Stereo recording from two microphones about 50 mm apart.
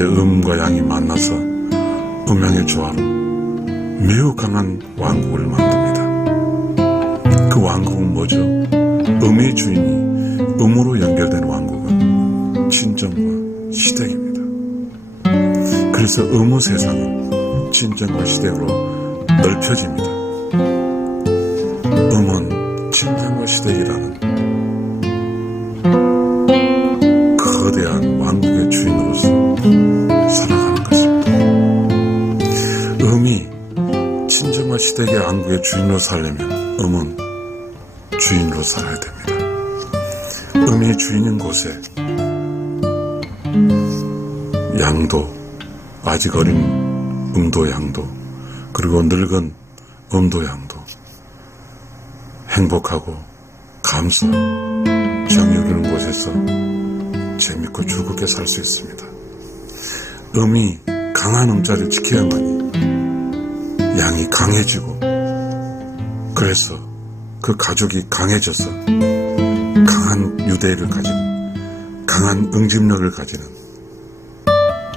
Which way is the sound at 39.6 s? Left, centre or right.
Right.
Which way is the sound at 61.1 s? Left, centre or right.
Right.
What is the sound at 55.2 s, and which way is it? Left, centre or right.
Speech, right.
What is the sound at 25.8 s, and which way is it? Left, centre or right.
Music, centre.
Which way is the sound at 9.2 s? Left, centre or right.
Right.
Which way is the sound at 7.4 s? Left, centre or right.
Right.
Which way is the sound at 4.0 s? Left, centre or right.
Right.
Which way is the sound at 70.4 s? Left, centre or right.
Right.